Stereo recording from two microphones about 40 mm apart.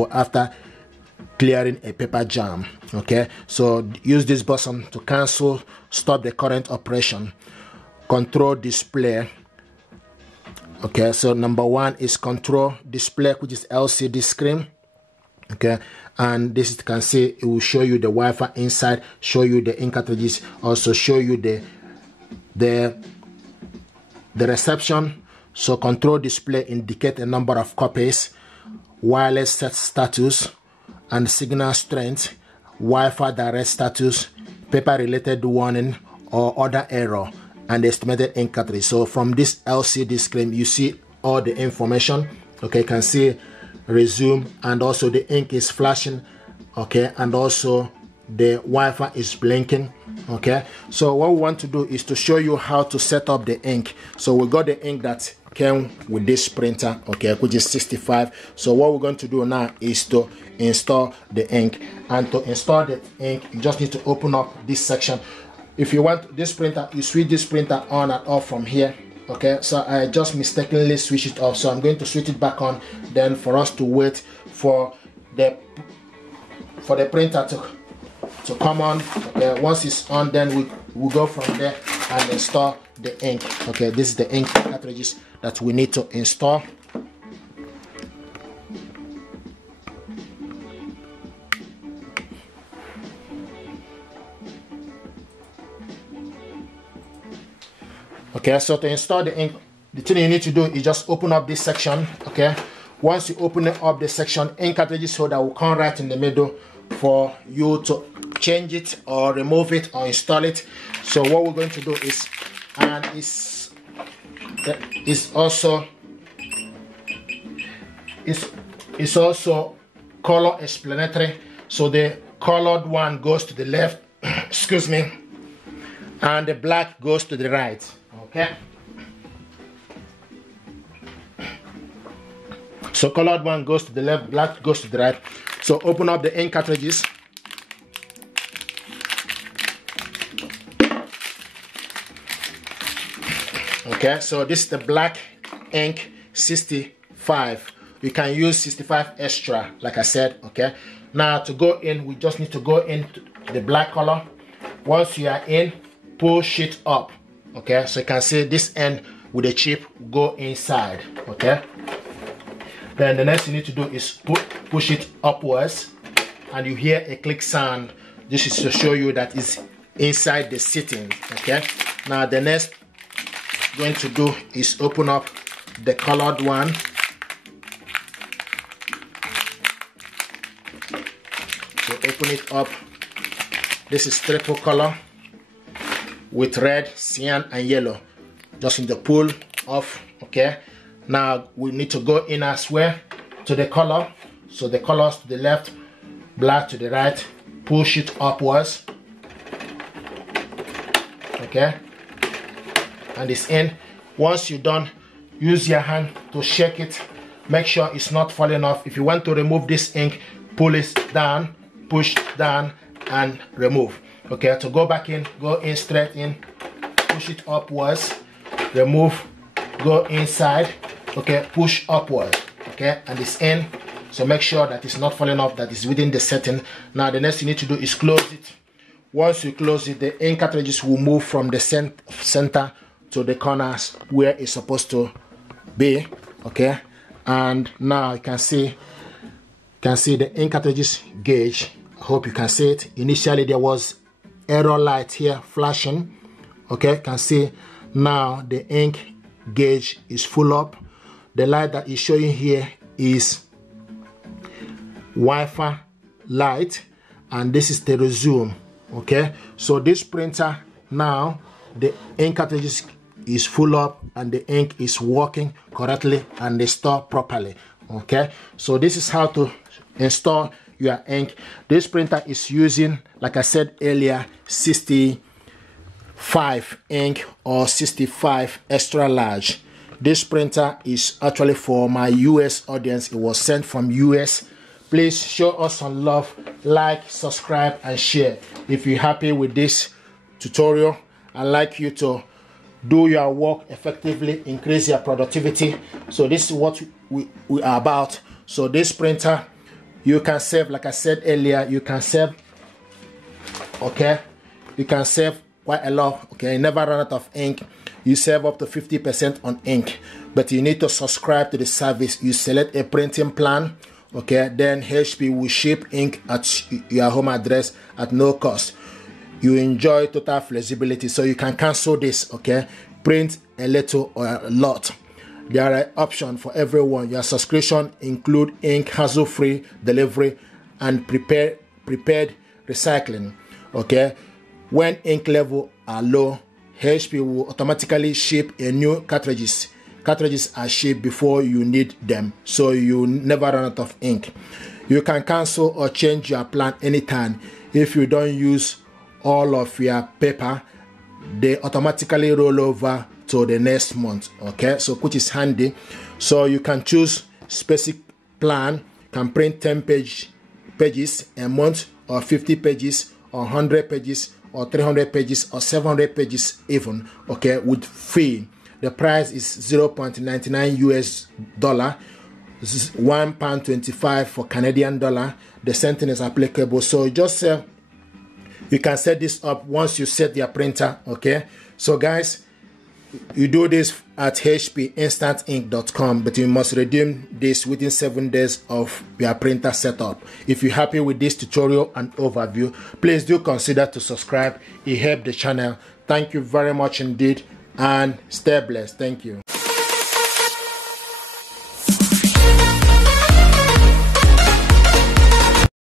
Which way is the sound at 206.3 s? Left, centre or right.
Left.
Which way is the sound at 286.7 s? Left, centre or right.
Centre.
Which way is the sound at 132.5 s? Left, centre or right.
Left.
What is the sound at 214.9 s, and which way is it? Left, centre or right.
Speech, centre.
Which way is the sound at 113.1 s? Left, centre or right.
Centre.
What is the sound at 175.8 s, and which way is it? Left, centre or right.
Speech, centre.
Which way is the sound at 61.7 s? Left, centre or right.
Left.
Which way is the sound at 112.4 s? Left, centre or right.
Centre.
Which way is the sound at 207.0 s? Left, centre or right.
Centre.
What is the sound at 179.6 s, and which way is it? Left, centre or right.
Music, centre.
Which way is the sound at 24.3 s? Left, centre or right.
Centre.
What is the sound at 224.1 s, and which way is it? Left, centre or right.
Speech, left.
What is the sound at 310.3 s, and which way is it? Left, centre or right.
Speech, centre.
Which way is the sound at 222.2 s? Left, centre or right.
Centre.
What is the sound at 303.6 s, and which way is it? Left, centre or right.
Pigeon, centre.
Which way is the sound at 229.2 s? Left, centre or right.
Left.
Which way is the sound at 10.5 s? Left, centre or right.
Left.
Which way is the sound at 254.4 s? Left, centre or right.
Left.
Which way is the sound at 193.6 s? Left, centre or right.
Centre.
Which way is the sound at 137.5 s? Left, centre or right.
Centre.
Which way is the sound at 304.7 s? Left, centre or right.
Left.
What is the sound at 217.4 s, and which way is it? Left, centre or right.
Speech, centre.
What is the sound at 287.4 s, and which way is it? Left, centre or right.
Speech, centre.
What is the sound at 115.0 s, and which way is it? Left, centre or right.
Speech, centre.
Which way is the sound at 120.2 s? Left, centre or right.
Left.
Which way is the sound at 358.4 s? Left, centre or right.
Centre.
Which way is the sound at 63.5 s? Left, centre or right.
Centre.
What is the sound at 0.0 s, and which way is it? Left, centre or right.
Speech, centre.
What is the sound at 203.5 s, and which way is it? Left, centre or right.
Speech, left.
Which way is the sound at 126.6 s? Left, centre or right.
Left.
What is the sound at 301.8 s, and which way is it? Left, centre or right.
Speech, left.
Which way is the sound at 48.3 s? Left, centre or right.
Centre.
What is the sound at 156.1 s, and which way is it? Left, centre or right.
Speech, centre.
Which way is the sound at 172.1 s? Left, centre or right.
Left.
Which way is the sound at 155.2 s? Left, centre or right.
Centre.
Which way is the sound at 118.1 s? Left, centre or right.
Centre.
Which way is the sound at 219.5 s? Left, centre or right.
Centre.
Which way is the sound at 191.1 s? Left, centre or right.
Left.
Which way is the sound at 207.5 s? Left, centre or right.
Centre.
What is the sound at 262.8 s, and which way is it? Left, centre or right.
Speech, centre.